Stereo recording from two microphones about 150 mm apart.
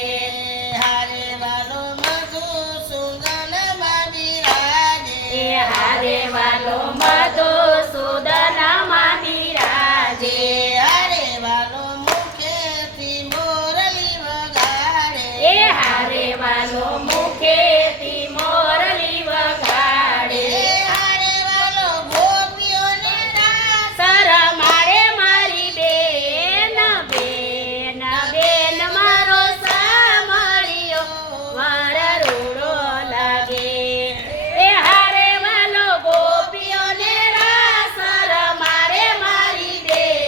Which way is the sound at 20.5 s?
25° right (ahead or behind).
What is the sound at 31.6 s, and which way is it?
Music, 15° left (ahead or behind).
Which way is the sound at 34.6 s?
15° left (ahead or behind).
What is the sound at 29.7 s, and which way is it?
Child singing, 15° left (ahead or behind).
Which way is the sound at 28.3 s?
15° left (ahead or behind).